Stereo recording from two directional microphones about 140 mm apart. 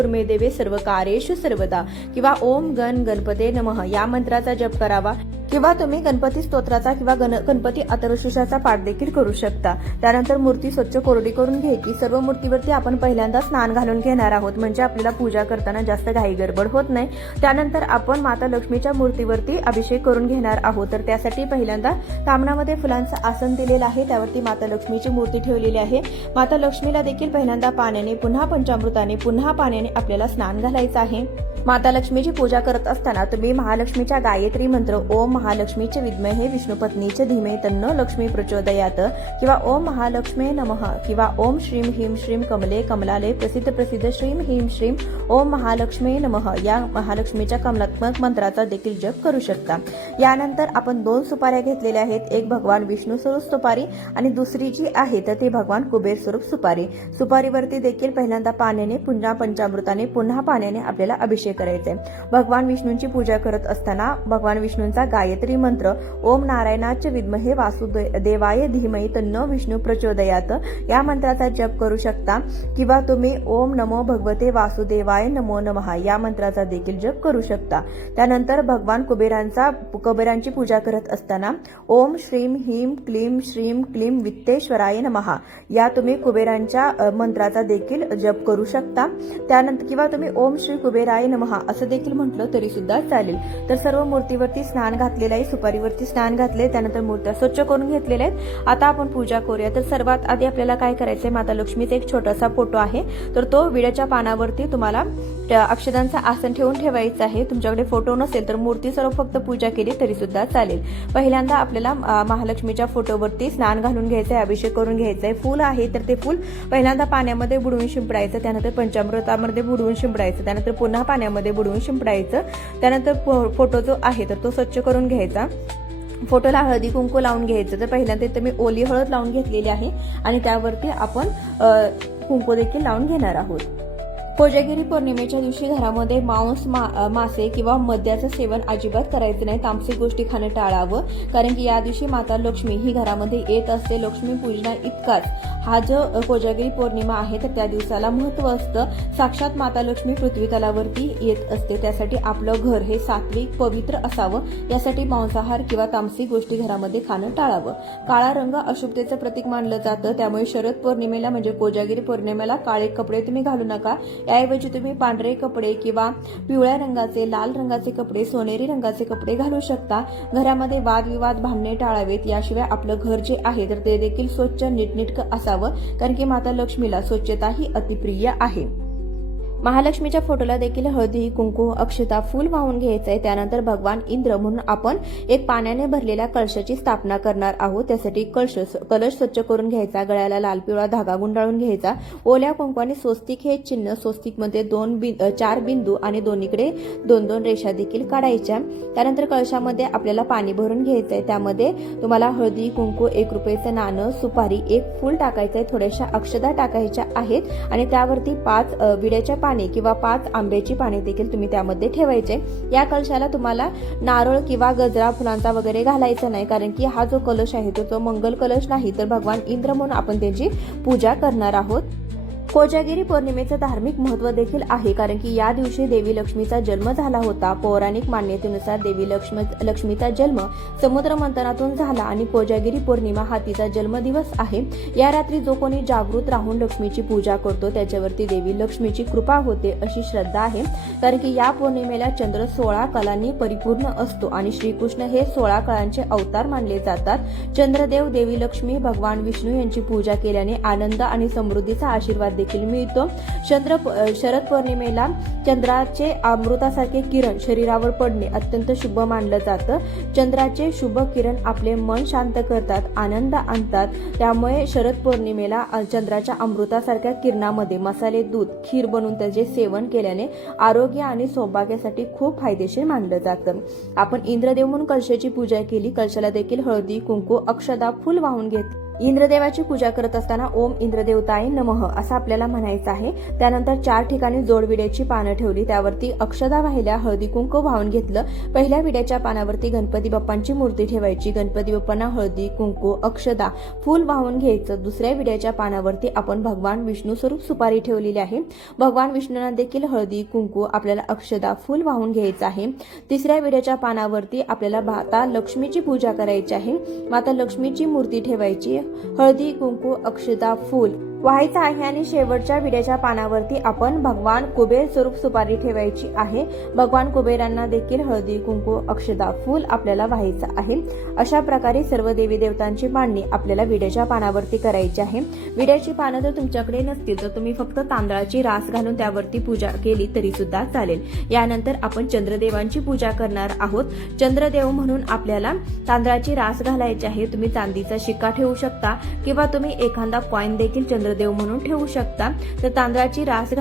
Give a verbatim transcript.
मे देवे सर्व कार्येषु सर्वदा किंवा ओम गण गणपते नमः या मंत्राचा जप करावा किंवा तुम्ही गणपती स्तोत्राचा किंवा गणपती अथर्वशीर्षाचा पाठ देखील करू शकता। त्यानंतर मूर्ती स्वच्छ कोरडी करून घ्यायची। सर्व मूर्तीवरती आपण पहिल्यांदा स्नान घालून घेणार आहोत, म्हणजे आपल्याला पूजा करताना जास्त घाई गडबड होत नाही। त्यानंतर आपण माता लक्ष्मीच्या मूर्तीवरती अभिषेक करून घेणार आहोत। तर त्यासाठी पहिल्यांदा तामणामध्ये फुलांचं आसन दिलेलं आहे, त्यावरती माता लक्ष्मीची मूर्ती ठेवलेली आहे। माता लक्ष्मीला देखील पहिल्यांदा पाण्याने पुन्हा पंचामृताने पुन्हा पाण्याने आपल्याला स्नान घालायचं आहे। माता लक्ष्मीची पूजा करत असताना तुम्ही महालक्ष्मीच्या गायत्री मंत्र ओम महालक्ष्मीचे विद्महे विष्णुपत्नीचे धीमे तन्नो लक्ष्मी प्रचोदयात किंवा ओम महालक्ष्मी नमः किंवा ओम श्रीम ह्रीम श्रीम कमले कमलाले प्रसिद्ध प्रसिद्ध श्रीम ह्रीम श्रीम ओम महालक्ष्मी नमः या महालक्ष्मीच्या कमलात्मक मंत्राचा देखील जप करू शकता। यानंतर आपण दोन सुपाऱ्या घेतलेल्या आहेत, एक भगवान विष्णू स्वरूप सुपारी आणि दुसरी जी आहे तर ती भगवान कुबेर स्वरूप सुपारी। सुपारीवरती देखील पहिल्यांदा पाण्याने पुन्हा पंचामृताने पुन्हा पाण्याने आपल्याला अभिषेक करायचे। भगवान विष्णूंची पूजा करत असताना भगवान विष्णूंचा गायत्री मंत्र ओम नारायणाचे विद्महे वासुदेवाय धीमहि तन्नो विष्णू प्रचोदयात या मंत्राचा जप करू शकता किंवा तुम्ही ओम नमो भगवते वासुदेवाय नमो नमः या मंत्राचा देखील जप करू शकता। त्यानंतर भगवान कुबेरांचा कुबेरांची पूजा करत असताना ओम श्रीम ह्रीम क्लीम श्रीम क्लीम वित्तेश्वराय नमः या तुम्ही कुबेरांच्या मंत्राचा देखील जप करू शकता। त्यानंतर किंवा तुम्ही ओम श्री कुबेराय नमः असं देखील म्हटलं तरी सुद्धा चालेल। तर सर्व मूर्तीवरती स्नान घातलेलं आहे, सुपारीवरती स्नान घातले, त्यानंतर मूर्त्या स्वच्छ करून घेतलेल्या आहेत। आता आपण पूजा करूया। तर सर्वात आधी आपल्याला काय करायचंय, माता लक्ष्मीचा एक छोटासा फोटो आहे, तर तो विड्याच्या पानावरती तुम्हाला अक्षदांचं आसन ठेवून ठेवायचं आहे। तुमच्याकडे फोटो नसेल तर मूर्ती सर्व फक्त पूजा केली तरी सुद्धा चालेल। पहिल्यांदा आपल्याला महालक्ष्मीच्या फोटोवरती स्नान घालून घ्यायचंय, अभिषेक करून घ्यायचंय। फूल आहे तर ते फूल पहिल्यांदा पाण्यामध्ये बुडवून शिंपडायचं, त्यानंतर पंचामृतामध्ये बुडवून शिंपडायचं, त्यानंतर पुन्हा पाण्यामध्ये बुडवून शिंपडायचं। त्यानंतर फोटो जो आहे तर तो स्वच्छ करून घ्यायचा। फोटोला हळदी कुंकू लावून घ्यायचं। तर पहिल्यांदा इथे मी ओली हळद लावून घेतलेली आहे आणि त्यावरती आपण कुंकू देखील लावून घेणार आहोत। कोजागिरी पौर्णिमेच्या दिवशी घरामध्ये मांस मा, मासे किंवा मद्याचं सेवन अजिबात करायचं नाही, तामसिक गोष्टी खाणं टाळावं, कारण की या दिवशी माता लक्ष्मी ही घरामध्ये येत असते। लक्ष्मी पूजना इतकाच हा जो कोजागिरी पौर्णिमा आहे तर त्या दिवसाला महत्व असतं। साक्षात माता लक्ष्मी पृथ्वी तलावरती येत असते, त्यासाठी आपलं घर हे सात्विक पवित्र असावं, यासाठी मांसाहार किंवा तामसिक गोष्टी घरामध्ये खाणं टाळावं। काळा रंग अशुभतेचं प्रतीक मानलं जातं, त्यामुळे शरद पौर्णिमेला म्हणजे कोजागिरी पौर्णिमेला काळे कपडे तुम्ही घालू नका। याऐवजी तुम्ही पांढरे कपडे किंवा पिवळ्या रंगाचे, लाल रंगाचे कपडे, सोनेरी रंगाचे कपडे घालू शकता। घरामध्ये वादविवाद भांडणे टाळावेत, याशिवाय आपलं घर जे आहे तर ते देखील स्वच्छ नीटनेटकं असावं, कारण की माता लक्ष्मीला स्वच्छता ही अतिप्रिय आहे। महालक्ष्मीच्या फोटोला देखील हळदी, कुंकू, अक्षता, फूल वाहून घ्यायचंय। त्यानंतर भगवान इंद्र म्हणून आपण एक पाण्याने भरलेल्या कळशाची स्थापना करणार आहोत। त्यासाठी कळश कलश स्वच्छ करून घ्यायचा, गळ्याला लाल पिवळा धागा गुंडाळून घ्यायचा, ओल्या कुंकवाने स्वस्तिक हे चिन्ह, स्वस्तिक मध्ये दोन बिंदू चार बिंदू आणि दोन्हीकडे दोन दोन रेषा देखील काढायच्या। त्यानंतर कळशामध्ये आपल्याला पाणी भरून घ्यायचंय। त्यामध्ये तुम्हाला हळदी, कुंकू, एक रुपयाचं नाणं, सुपारी, एक फूल टाकायचंय, थोड्याशा अक्षता टाकायच्या आहेत आणि त्यावरती पाच विड्याच्या पाने किंवा पाच आंब्याची पाने देखील तुम्ही त्यामध्ये ठेवायचे। या कलशाला तुम्हाला नारळ किंवा गजरा फुलांचा वगैरे घालायचा नाही, कारण की हा जो कलश आहे तो मंगल कलश नाही, तर भगवान इंद्र म्हणून आपण त्याची पूजा करणार आहोत। कोजागिरी पौर्णिमेचं धार्मिक महत्त्व देखील आहे, कारण की या दिवशी देवी लक्ष्मीचा जन्म झाला होता। पौराणिक मान्यतेनुसार देवी लक्ष्मी लक्ष्मीचा जन्म समुद्र मंथनातून झाला आणि कोजागिरी पौर्णिमा हा तिचा जन्मदिवस आहे। या रात्री जो कोणी जागृत राहून लक्ष्मीची पूजा करतो त्याच्यावरती देवी लक्ष्मीची कृपा होते अशी श्रद्धा आहे, कारण की या पौर्णिमेला चंद्र सोळा कलांनी परिपूर्ण असतो आणि श्रीकृष्ण हे सोळा कलांचे अवतार मानले जातात। चंद्रदेव, देवी लक्ष्मी, भगवान विष्णू यांची पूजा केल्याने आनंद आणि समृद्धीचा आशीर्वाद देखील मिळतो। चंद्र शरद पौर्णिमेला चंद्राचे अमृतासारखे किरण शरीरावर पडणे अत्यंत शुभ मानलं जातं। चंद्राचे शुभ किरण आपले मन शांत करतात, आनंद आणतात। त्यामुळे शरद पौर्णिमेला चंद्राच्या अमृतासारख्या किरणामध्ये मसाले दूध, खीर बनवून त्याचे सेवन केल्याने आरोग्य आणि सौभाग्यासाठी खूप फायदेशीर मानलं जातं। आपण इंद्रदेव म्हणून कलशाची पूजा केली। कलशाला देखील हळदी, कुंकू, अक्षता, फूल वाहून घेत इंद्रदेवाची पूजा करत असताना ओम इंद्रदेवताय नमः असं आपल्याला म्हणायचं आहे। त्यानंतर चार ठिकाणी जोडविड्याची पानं ठेवली, त्यावरती अक्षता वाहिल्या, हळदी कुंकू वाहून घेतलं। पहिल्या विड्याच्या पानावरती गणपती बाप्पांची मूर्ती ठेवायची, गणपती बाप्पांना हळदी, कुंकू, अक्षता, फूल वाहून घ्यायचं। दुसऱ्या विड्याच्या पानावरती आपण भगवान विष्णू स्वरूप सुपारी ठेवलेली आहे, भगवान विष्णूंना देखील हळदी, कुंकू, आपल्याला अक्षता, फूल वाहून घ्यायचं आहे। तिसऱ्या विड्याच्या पानावरती आपल्याला माता लक्ष्मीची पूजा करायची आहे, माता लक्ष्मीची मूर्ती ठेवायची, हळदी, कुंकू, अक्षता, फूल व्हायचं आहे आणि शेवटच्या विड्याच्या पानावरती आपण भगवान कुबेर स्वरूप सुपारी ठेवायची आहे। भगवान कुबेरांना देखील हळदी, कुंकू, अक्षता, फूल आपल्याला व्हायचं आहे। अशा प्रकारे सर्व देवी देवतांची मांडणी आपल्याला विड्याच्या पानावरती करायची आहे। विड्याची पानं जर तुमच्याकडे नसतील तर तुम्ही फक्त तांदळाची रास घालून त्यावरती पूजा केली तरी सुद्धा चालेल। यानंतर आपण चंद्रदेवांची पूजा करणार आहोत। चंद्रदेव म्हणून आपल्याला तांदळाची रास घालायची आहे। तुम्ही चांदीचा शिक्का ठेवू शकता किंवा तुम्ही एखादा कॉइन देखील चंद्रदेव म्हणून ठेवू शकता। तर तांदळाची रास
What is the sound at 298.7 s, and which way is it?
Speech, centre (ahead or behind).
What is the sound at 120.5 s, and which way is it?
Speech, 10° left (ahead or behind).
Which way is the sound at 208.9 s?
10° left (ahead or behind).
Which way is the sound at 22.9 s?
25° right (ahead or behind).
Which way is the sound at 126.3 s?
Centre (ahead or behind).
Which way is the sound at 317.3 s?
10° right (ahead or behind).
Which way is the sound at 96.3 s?
Centre (ahead or behind).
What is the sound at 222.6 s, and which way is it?
Speech, 15° right (ahead or behind).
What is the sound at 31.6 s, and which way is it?
A woman's voice, 25° right (ahead or behind).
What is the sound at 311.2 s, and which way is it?
A woman's voice, 15° right (ahead or behind).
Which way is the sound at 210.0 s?
35° left (ahead or behind).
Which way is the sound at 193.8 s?
30° left (ahead or behind).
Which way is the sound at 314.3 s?
20° left (ahead or behind).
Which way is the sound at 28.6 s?
40° right (ahead or behind).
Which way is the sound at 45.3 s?
20° right (ahead or behind).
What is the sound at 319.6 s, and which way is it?
A woman's voice, 15° right (ahead or behind).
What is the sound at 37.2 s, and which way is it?
A woman's voice, 20° right (ahead or behind).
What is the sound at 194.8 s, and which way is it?
A woman's voice, centre (ahead or behind).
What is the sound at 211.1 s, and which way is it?
A woman's voice, centre (ahead or behind).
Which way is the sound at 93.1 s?
15° right (ahead or behind).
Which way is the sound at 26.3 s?
35° right (ahead or behind).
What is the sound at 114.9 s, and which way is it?
Speech, 10° right (ahead or behind).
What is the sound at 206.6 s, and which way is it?
A woman's voice, centre (ahead or behind).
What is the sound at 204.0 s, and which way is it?
A woman's voice, 30° left (ahead or behind).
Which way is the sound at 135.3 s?
35° right (ahead or behind).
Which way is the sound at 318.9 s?
15° left (ahead or behind).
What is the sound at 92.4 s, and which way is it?
A woman's voice, 30° right (ahead or behind).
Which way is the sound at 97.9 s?
10° right (ahead or behind).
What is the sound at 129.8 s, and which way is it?
Speech, 15° right (ahead or behind).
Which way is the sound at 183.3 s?
Centre (ahead or behind).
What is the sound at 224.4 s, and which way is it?
A woman's voice, 10° right (ahead or behind).